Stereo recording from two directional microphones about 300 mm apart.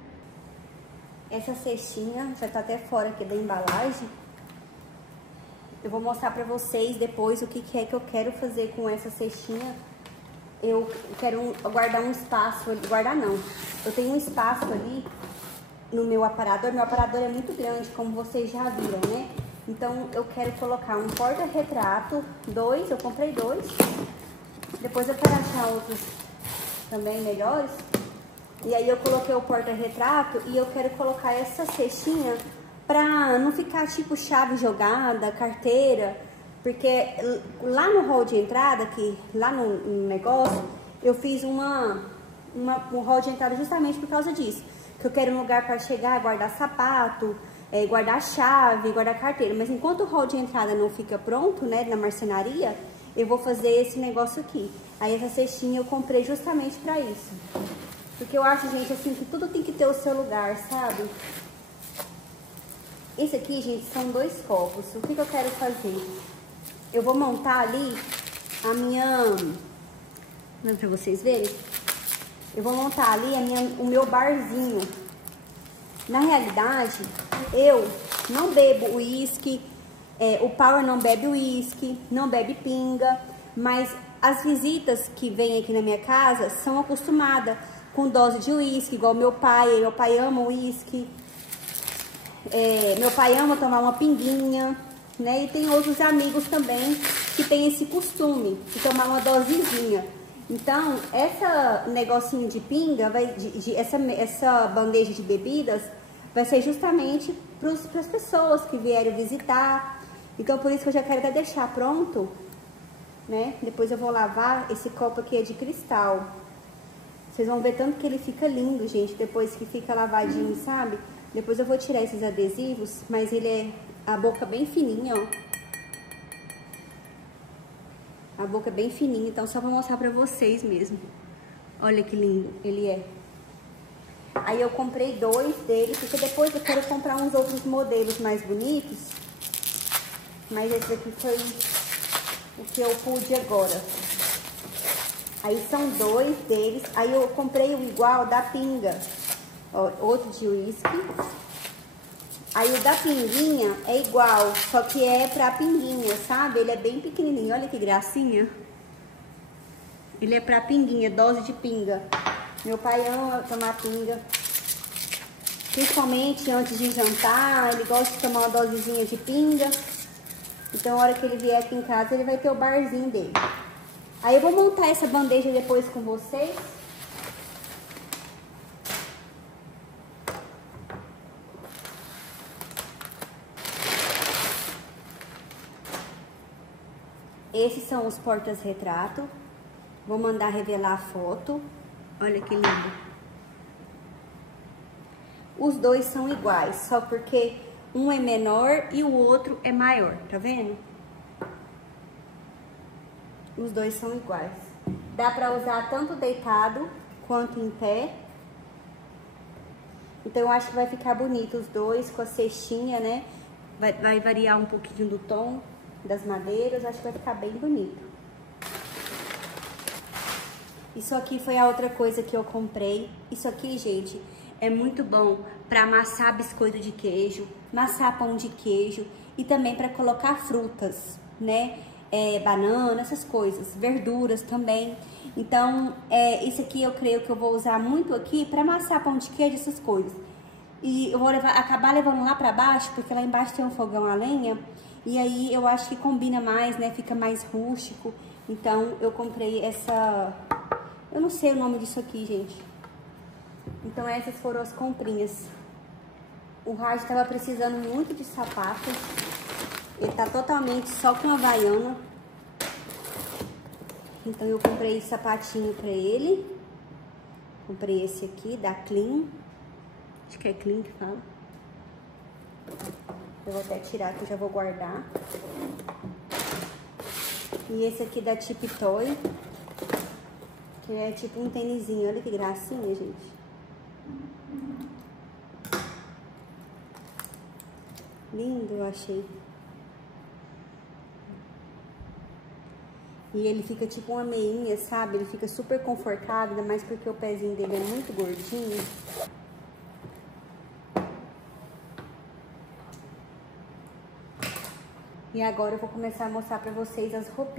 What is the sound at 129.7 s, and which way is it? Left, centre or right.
A woman's voice, left.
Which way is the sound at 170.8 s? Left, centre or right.
Centre.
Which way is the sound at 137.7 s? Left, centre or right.
Centre.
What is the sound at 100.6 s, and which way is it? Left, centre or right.
A woman's voice, centre.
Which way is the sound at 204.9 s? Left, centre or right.
Centre.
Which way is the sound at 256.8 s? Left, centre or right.
Centre.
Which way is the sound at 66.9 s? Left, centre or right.
Centre.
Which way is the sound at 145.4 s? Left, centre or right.
Centre.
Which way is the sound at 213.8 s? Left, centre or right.
Left.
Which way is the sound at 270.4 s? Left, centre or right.
Left.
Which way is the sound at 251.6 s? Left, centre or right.
Centre.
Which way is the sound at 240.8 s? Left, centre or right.
Centre.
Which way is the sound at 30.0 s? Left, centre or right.
Centre.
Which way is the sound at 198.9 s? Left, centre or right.
Left.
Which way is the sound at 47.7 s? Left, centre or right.
Centre.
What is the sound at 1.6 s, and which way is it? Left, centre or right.
A woman's voice, centre.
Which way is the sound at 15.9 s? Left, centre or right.
Centre.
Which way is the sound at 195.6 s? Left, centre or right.
Centre.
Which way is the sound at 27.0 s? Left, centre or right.
Centre.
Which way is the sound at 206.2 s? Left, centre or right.
Centre.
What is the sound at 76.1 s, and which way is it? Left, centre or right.
A woman's voice, centre.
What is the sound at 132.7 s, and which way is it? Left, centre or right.
A woman's voice, centre.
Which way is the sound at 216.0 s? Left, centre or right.
Centre.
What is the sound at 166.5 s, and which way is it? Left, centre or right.
A woman's voice, centre.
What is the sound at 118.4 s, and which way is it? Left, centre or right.
A woman's voice, centre.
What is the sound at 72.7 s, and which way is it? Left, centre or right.
A woman's voice, centre.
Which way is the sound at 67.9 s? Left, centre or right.
Centre.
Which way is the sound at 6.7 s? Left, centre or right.
Centre.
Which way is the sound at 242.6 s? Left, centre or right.
Centre.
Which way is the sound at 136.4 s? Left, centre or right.
Centre.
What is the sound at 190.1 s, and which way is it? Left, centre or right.
A woman's voice, centre.